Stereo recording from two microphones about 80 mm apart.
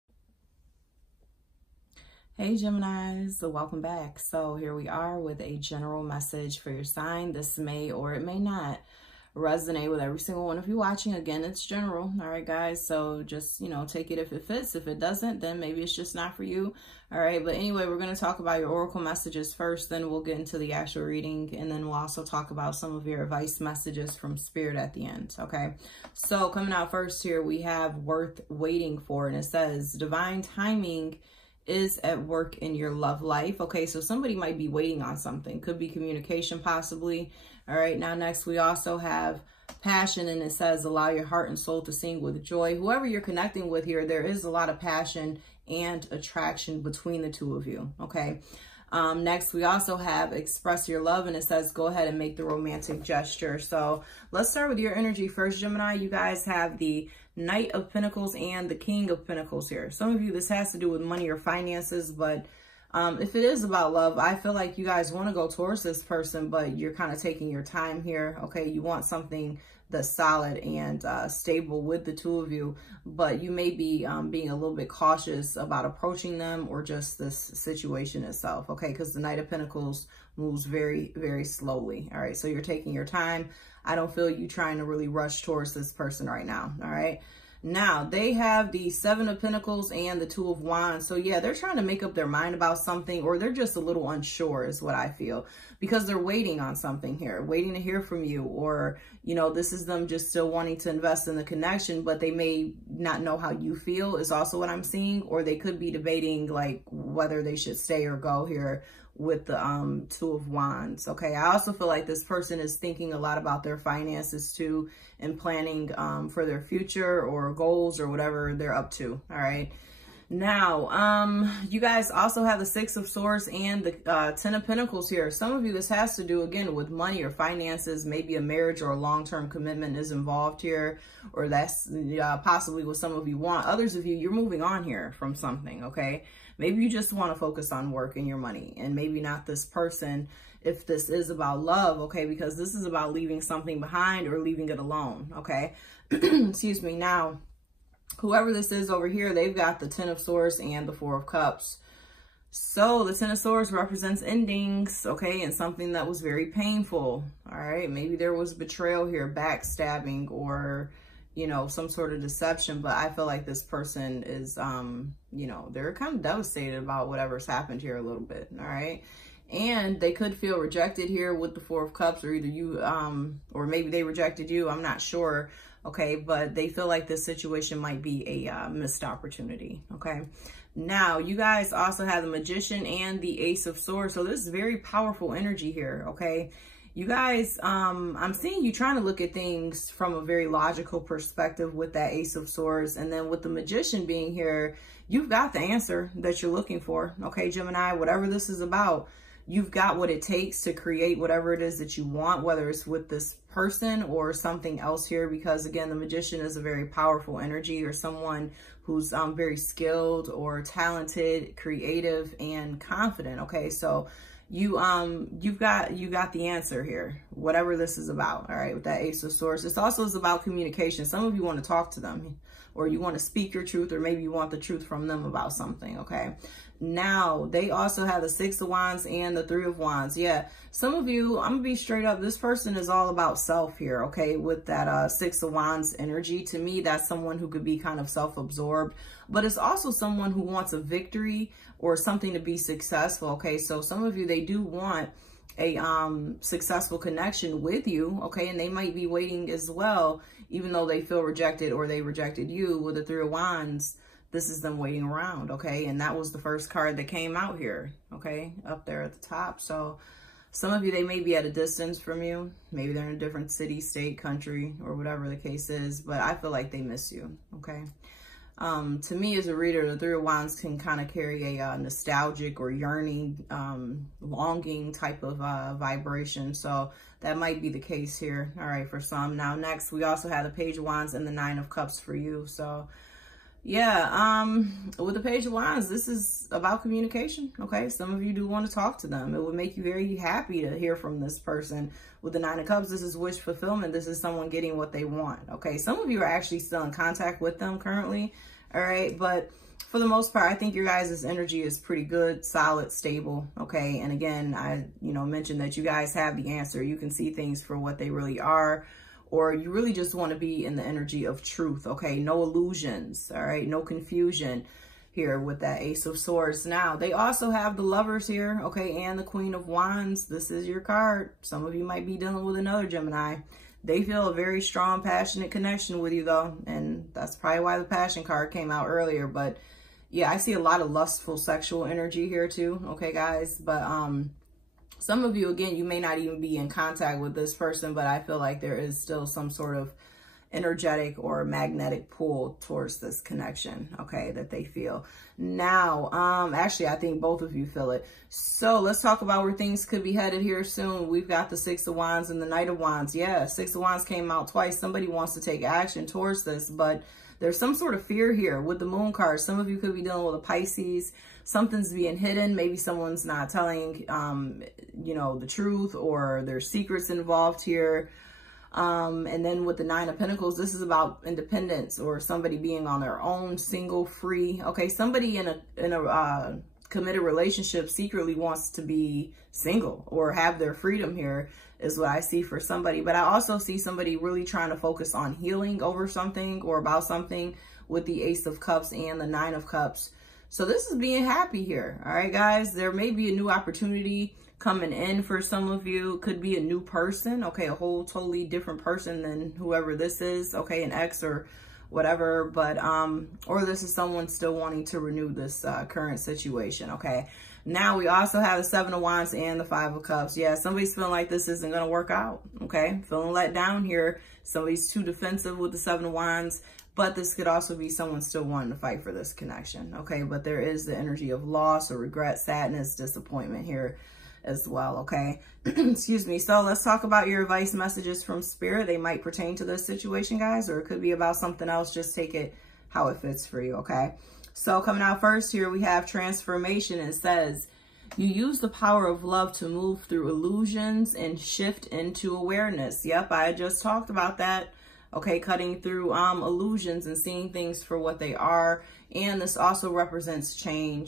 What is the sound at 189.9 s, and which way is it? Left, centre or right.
Speech, left.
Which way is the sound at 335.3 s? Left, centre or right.
Left.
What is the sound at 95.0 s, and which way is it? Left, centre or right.
Speech, left.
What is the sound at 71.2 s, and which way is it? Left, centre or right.
Speech, left.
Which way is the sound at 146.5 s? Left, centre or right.
Left.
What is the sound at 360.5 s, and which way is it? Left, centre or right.
Speech, left.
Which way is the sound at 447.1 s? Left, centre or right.
Left.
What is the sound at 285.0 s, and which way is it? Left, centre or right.
Speech, left.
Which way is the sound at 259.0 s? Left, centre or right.
Left.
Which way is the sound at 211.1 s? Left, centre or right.
Left.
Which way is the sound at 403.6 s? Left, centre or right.
Left.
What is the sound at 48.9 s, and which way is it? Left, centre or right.
Speech, left.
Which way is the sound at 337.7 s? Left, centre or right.
Left.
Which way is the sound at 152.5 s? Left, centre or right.
Left.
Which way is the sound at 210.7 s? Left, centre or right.
Left.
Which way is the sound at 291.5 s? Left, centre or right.
Left.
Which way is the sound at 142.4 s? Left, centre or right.
Left.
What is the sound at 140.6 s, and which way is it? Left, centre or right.
Speech, left.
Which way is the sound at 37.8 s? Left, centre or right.
Left.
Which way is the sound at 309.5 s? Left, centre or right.
Left.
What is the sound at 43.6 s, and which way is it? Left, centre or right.
Speech, left.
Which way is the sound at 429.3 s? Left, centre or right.
Left.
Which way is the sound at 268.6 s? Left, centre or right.
Left.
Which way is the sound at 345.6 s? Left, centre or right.
Left.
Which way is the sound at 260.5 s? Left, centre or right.
Left.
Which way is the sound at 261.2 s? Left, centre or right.
Left.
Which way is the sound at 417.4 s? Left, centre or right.
Left.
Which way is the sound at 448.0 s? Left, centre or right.
Left.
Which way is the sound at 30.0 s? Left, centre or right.
Left.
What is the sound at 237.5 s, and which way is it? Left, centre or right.
Speech, left.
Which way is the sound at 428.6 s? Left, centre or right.
Left.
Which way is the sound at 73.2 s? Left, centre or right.
Left.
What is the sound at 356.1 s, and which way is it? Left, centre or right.
Speech, left.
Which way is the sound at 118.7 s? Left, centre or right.
Left.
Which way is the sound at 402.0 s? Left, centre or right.
Left.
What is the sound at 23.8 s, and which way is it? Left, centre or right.
Speech, left.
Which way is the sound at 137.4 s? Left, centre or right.
Left.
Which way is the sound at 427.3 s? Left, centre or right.
Left.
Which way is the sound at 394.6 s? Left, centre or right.
Left.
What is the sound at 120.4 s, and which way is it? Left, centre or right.
Speech, left.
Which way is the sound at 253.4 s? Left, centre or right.
Left.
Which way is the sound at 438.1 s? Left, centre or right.
Left.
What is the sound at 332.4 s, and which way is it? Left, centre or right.
Speech, left.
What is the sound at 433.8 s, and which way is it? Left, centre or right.
Speech, left.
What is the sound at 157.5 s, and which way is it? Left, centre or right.
Speech, left.